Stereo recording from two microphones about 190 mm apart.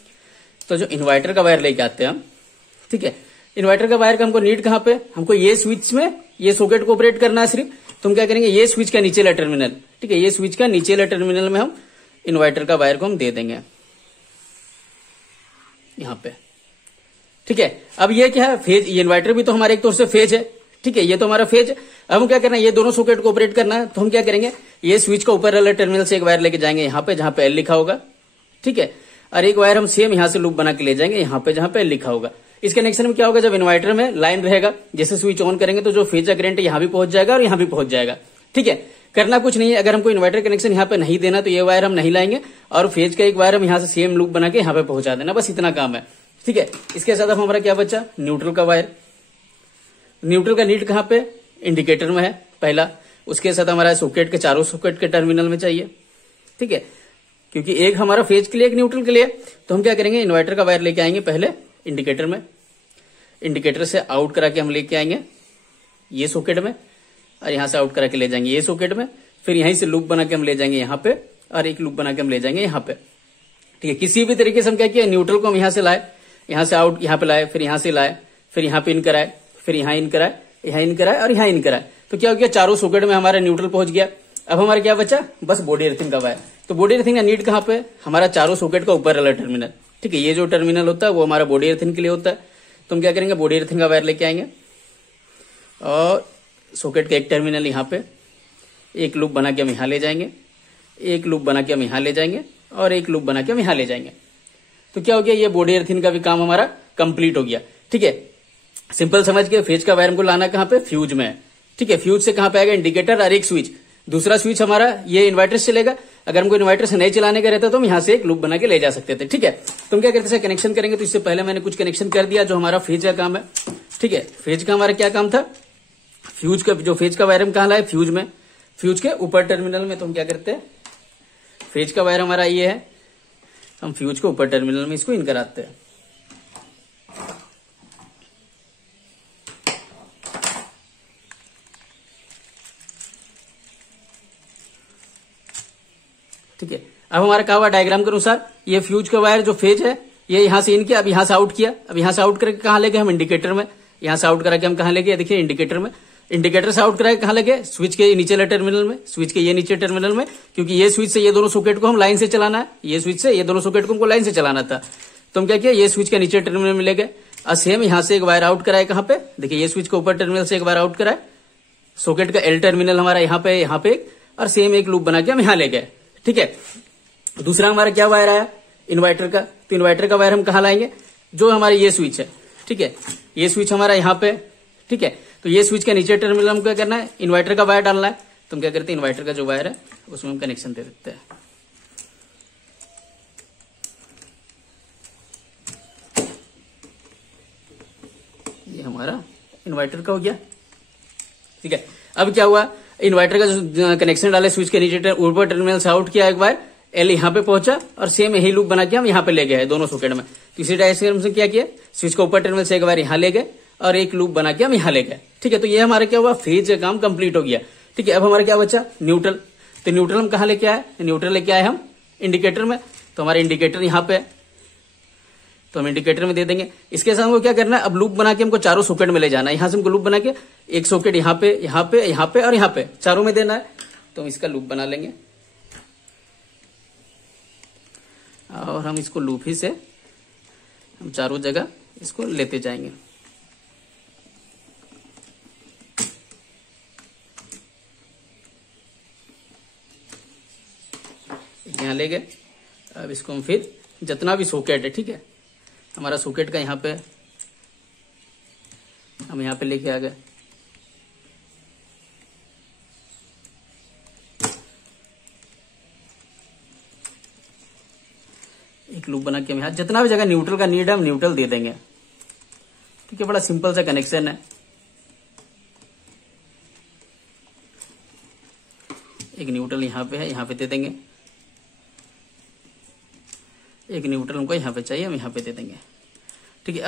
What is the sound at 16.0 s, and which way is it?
Speech, 5° left (ahead or behind).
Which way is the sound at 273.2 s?
10° left (ahead or behind).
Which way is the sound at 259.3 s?
10° left (ahead or behind).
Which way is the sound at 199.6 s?
15° left (ahead or behind).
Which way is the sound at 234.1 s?
5° left (ahead or behind).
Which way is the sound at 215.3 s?
Centre (ahead or behind).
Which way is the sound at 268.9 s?
10° left (ahead or behind).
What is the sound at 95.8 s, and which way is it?
Speech, centre (ahead or behind).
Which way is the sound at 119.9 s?
5° right (ahead or behind).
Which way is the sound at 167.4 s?
Centre (ahead or behind).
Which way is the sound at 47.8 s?
5° right (ahead or behind).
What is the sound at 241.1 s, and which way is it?
Speech, centre (ahead or behind).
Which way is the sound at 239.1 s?
5° left (ahead or behind).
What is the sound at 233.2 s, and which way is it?
Speech, 15° left (ahead or behind).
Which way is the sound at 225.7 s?
Centre (ahead or behind).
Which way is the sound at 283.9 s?
10° right (ahead or behind).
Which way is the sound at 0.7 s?
Centre (ahead or behind).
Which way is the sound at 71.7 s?
10° left (ahead or behind).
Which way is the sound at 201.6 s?
5° right (ahead or behind).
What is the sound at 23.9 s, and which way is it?
A man's voice, centre (ahead or behind).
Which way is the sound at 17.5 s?
5° left (ahead or behind).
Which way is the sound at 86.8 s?
Centre (ahead or behind).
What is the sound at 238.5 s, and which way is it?
A man's voice, centre (ahead or behind).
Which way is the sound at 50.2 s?
5° right (ahead or behind).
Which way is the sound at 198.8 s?
20° left (ahead or behind).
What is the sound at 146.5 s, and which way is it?
A man's voice, 15° left (ahead or behind).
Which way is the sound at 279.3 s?
5° right (ahead or behind).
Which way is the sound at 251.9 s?
5° right (ahead or behind).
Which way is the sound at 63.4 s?
Centre (ahead or behind).